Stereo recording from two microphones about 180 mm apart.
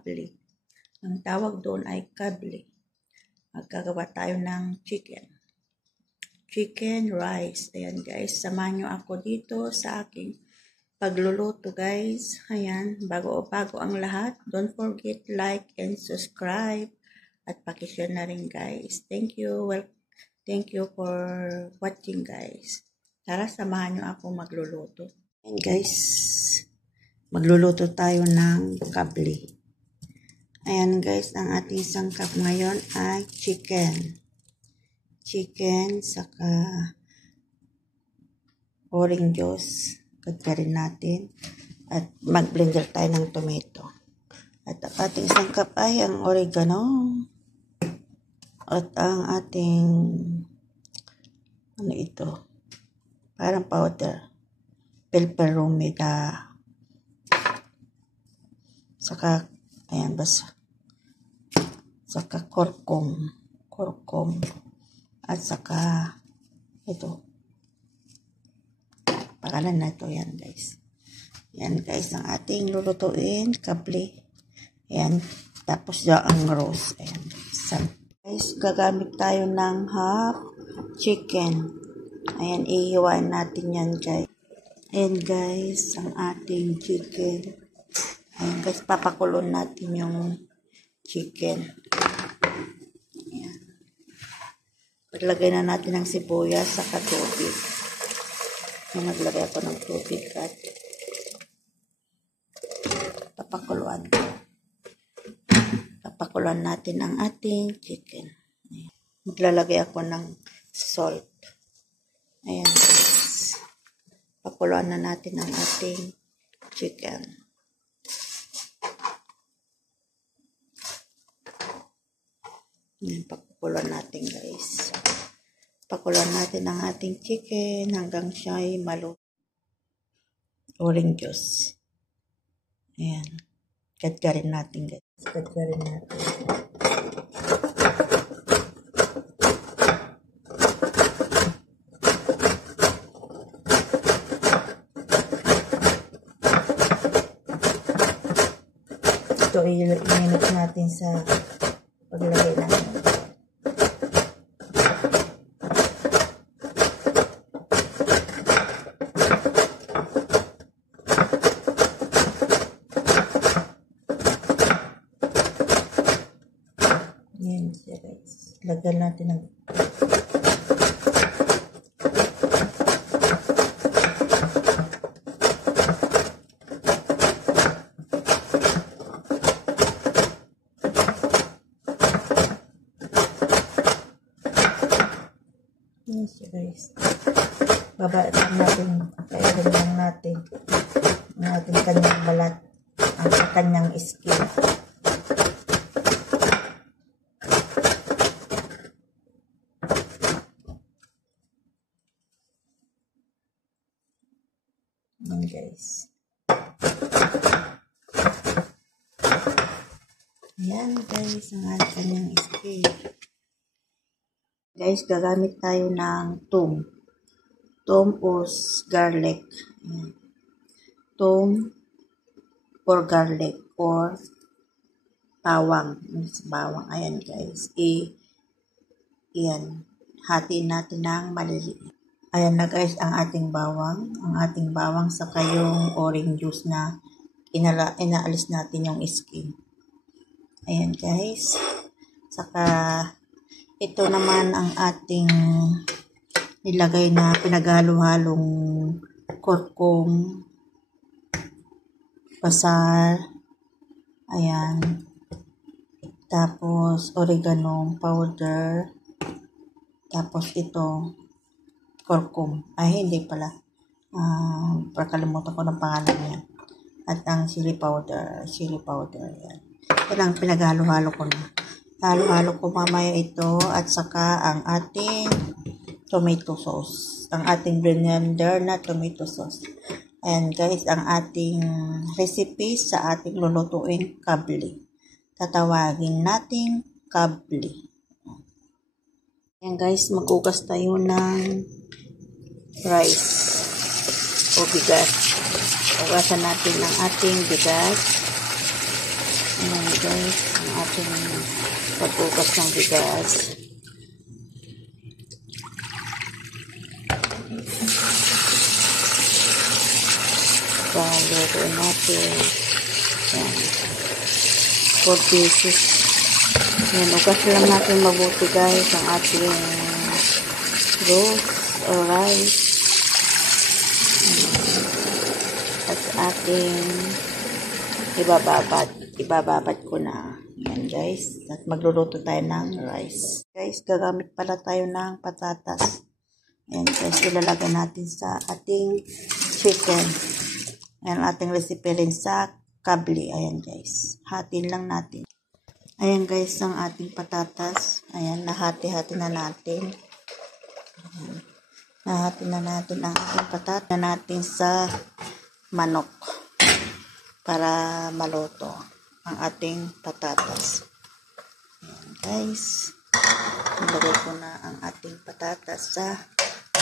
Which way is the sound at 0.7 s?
5° right (ahead or behind).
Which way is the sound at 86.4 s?
15° right (ahead or behind).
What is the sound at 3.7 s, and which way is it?
Speech, centre (ahead or behind).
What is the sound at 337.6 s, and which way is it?
Speech, 15° right (ahead or behind).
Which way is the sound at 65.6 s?
Centre (ahead or behind).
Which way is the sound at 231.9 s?
Centre (ahead or behind).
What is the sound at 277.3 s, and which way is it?
Speech, centre (ahead or behind).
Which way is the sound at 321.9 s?
15° right (ahead or behind).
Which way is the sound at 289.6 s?
Centre (ahead or behind).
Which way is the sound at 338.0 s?
Centre (ahead or behind).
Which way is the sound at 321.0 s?
Centre (ahead or behind).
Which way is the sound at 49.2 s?
Centre (ahead or behind).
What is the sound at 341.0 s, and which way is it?
Speech, centre (ahead or behind).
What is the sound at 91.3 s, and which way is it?
Speech, centre (ahead or behind).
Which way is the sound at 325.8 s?
Centre (ahead or behind).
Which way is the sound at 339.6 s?
15° right (ahead or behind).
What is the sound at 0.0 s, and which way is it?
Speech, centre (ahead or behind).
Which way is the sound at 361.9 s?
Centre (ahead or behind).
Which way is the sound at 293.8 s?
Centre (ahead or behind).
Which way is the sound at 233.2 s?
Centre (ahead or behind).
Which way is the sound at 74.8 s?
20° right (ahead or behind).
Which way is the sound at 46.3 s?
Centre (ahead or behind).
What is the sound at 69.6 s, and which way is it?
Speech, 15° right (ahead or behind).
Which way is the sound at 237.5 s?
Centre (ahead or behind).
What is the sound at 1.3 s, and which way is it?
Speech, centre (ahead or behind).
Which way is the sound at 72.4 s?
30° right (ahead or behind).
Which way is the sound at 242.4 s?
Centre (ahead or behind).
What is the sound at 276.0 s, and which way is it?
Speech, centre (ahead or behind).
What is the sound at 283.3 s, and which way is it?
Speech, centre (ahead or behind).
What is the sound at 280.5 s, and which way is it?
Speech, 10° right (ahead or behind).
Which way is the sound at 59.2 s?
Centre (ahead or behind).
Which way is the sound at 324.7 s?
15° right (ahead or behind).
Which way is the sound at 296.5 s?
Centre (ahead or behind).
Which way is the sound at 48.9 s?
15° right (ahead or behind).